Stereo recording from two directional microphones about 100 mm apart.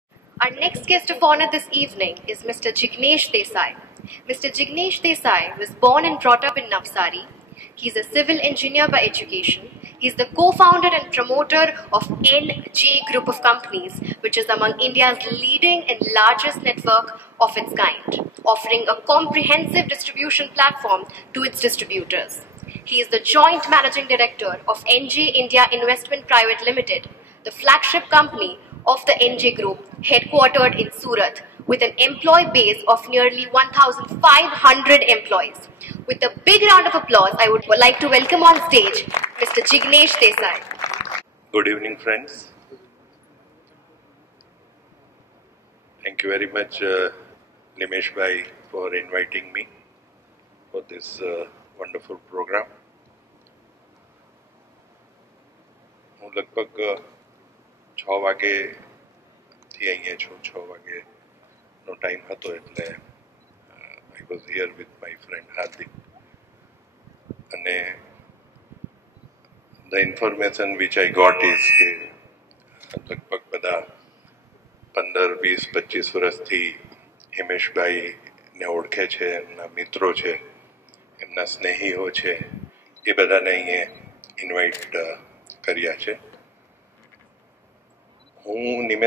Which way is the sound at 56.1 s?
20° right (ahead or behind).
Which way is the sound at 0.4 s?
20° right (ahead or behind).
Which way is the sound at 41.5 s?
20° right (ahead or behind).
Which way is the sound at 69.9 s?
20° right (ahead or behind).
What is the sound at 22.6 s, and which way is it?
A woman's voice, 20° right (ahead or behind).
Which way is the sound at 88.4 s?
20° right (ahead or behind).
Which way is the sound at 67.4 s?
20° right (ahead or behind).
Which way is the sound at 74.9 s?
20° right (ahead or behind).